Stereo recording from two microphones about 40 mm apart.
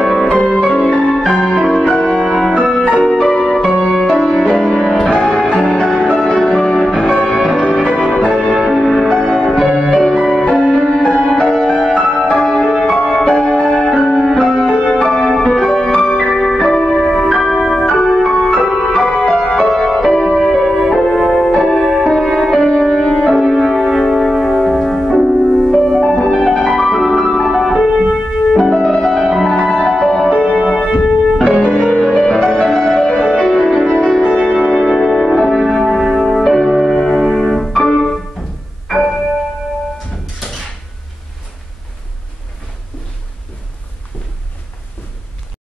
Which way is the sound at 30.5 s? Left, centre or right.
Centre.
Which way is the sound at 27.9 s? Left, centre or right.
Centre.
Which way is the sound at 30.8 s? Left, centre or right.
Centre.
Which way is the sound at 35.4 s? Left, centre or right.
Centre.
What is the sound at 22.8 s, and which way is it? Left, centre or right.
Music, centre.